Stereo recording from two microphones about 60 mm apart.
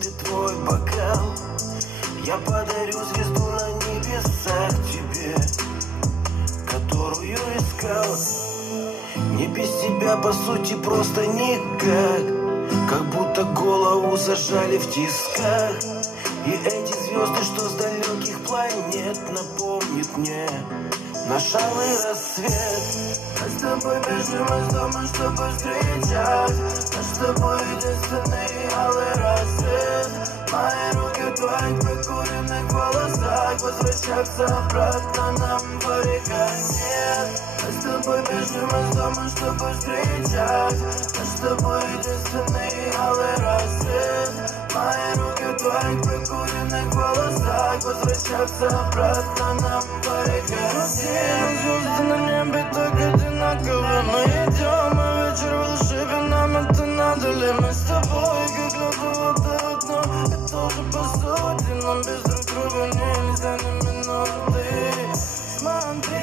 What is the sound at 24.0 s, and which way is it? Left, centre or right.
Music, right.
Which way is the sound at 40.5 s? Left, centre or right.
Right.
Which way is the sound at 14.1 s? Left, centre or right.
Right.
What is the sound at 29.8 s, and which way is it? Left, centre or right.
Music, centre.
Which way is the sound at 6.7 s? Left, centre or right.
Right.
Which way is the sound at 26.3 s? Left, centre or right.
Right.